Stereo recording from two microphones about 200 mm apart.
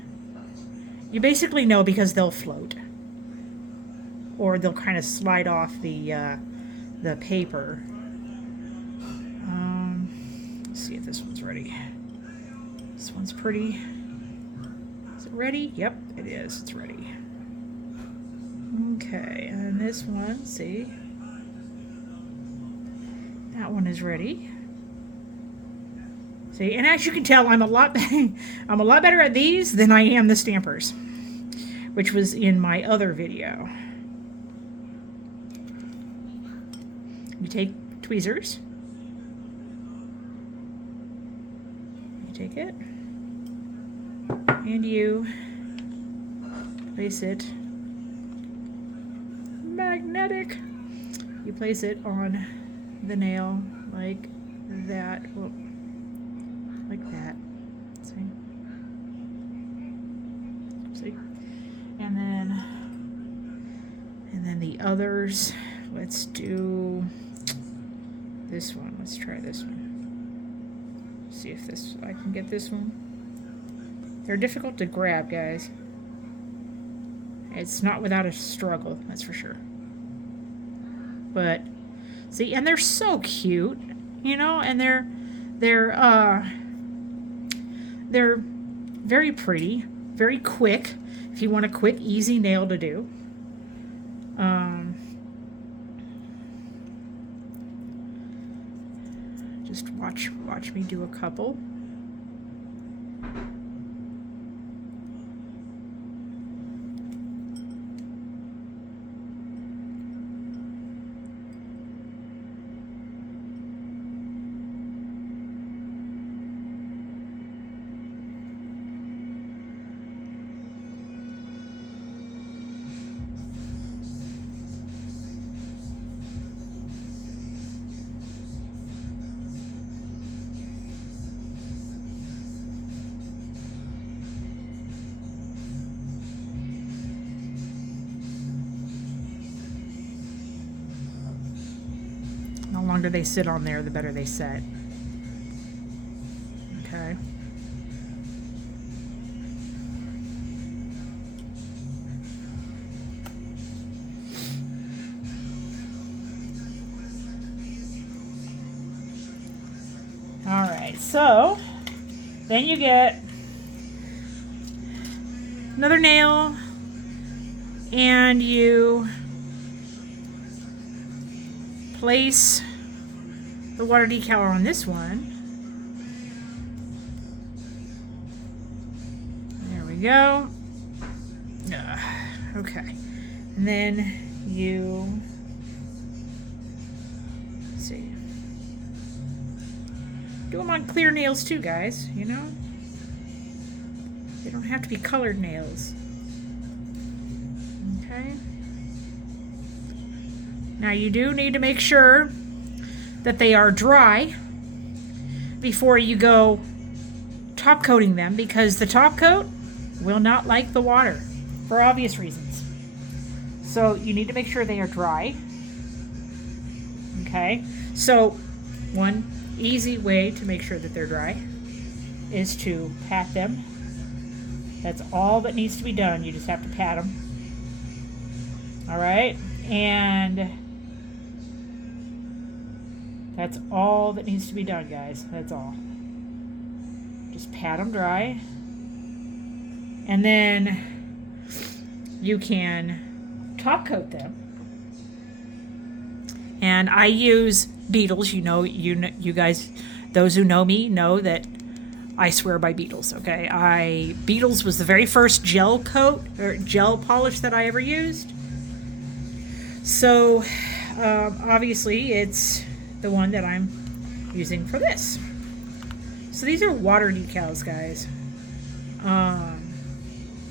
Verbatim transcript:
You basically know because they'll float. Or they'll kind of slide off the, uh, the paper. Um, let's see if this one's ready. This one's pretty. Is it ready? Yep, it is. It's ready. Okay, and this one, see? That one is ready. See, and as you can tell, I'm a lot I'm a lot better at these than I am the stampers, which was in my other video. You take tweezers. You take it, and you place it magnetic. You place it on the nail like that. Whoop. Like that. See? See? And then and then the others. Let's do this one. Let's try this one. See if this I can get this one. They're difficult to grab, guys. It's not without a struggle, that's for sure. But see, and they're so cute, you know, and they're they're uh they're very pretty, very quick. If you want a quick, easy nail to do. Um, just watch watch me do a couple. The longer they sit on there, the better they set. Okay. All right, so then you get another nail and you place the water decal on this one. There we go. Uh, okay. And then you let's see. Do them on clear nails too, guys, you know? They don't have to be colored nails. Okay. Now you do need to make sure that they are dry before you go top coating them, because the top coat will not like the water for obvious reasons. So you need to make sure they are dry. Okay, so one easy way to make sure that they're dry is to pat them. That's all that needs to be done. You just have to pat them. All right, and that's all that needs to be done, guys. That's all. Just pat them dry. And then you can top coat them. And I use Beetles. You know, you know, you guys, those who know me know that I swear by Beetles, okay? I Beetles was the very first gel coat or gel polish that I ever used. So um, obviously it's the one that I'm using for this. So these are water decals, guys. Um,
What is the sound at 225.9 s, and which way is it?
Speech, 30° right (ahead or behind).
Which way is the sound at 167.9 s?
60° right (ahead or behind).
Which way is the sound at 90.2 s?
60° right (ahead or behind).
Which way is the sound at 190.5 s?
55° right (ahead or behind).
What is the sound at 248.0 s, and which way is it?
A woman's voice, 65° right (ahead or behind).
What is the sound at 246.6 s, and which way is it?
A woman's voice, 60° right (ahead or behind).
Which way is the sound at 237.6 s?
30° right (ahead or behind).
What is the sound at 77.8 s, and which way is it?
Speech, 50° right (ahead or behind).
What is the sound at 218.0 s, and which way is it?
Speech, 55° right (ahead or behind).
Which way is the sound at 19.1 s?
55° right (ahead or behind).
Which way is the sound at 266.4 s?
50° right (ahead or behind).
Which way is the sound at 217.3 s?
35° right (ahead or behind).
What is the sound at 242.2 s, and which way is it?
A woman's voice, 55° right (ahead or behind).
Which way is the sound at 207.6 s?
55° right (ahead or behind).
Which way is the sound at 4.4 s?
50° right (ahead or behind).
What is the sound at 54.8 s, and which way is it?
A woman's voice, 55° right (ahead or behind).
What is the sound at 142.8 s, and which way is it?
Speech, 65° right (ahead or behind).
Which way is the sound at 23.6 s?
45° right (ahead or behind).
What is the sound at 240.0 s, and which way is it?
Speech, 35° right (ahead or behind).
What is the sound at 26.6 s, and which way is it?
A woman's voice, 50° right (ahead or behind).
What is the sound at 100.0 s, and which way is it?
Speech, 55° right (ahead or behind).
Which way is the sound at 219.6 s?
55° right (ahead or behind).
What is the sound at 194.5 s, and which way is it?
Speech, 55° right (ahead or behind).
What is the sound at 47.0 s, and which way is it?
Speech, 55° right (ahead or behind).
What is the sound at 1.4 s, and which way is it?
Speech, 55° right (ahead or behind).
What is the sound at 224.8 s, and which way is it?
Speech, 30° right (ahead or behind).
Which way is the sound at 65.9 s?
50° right (ahead or behind).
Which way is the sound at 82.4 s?
65° right (ahead or behind).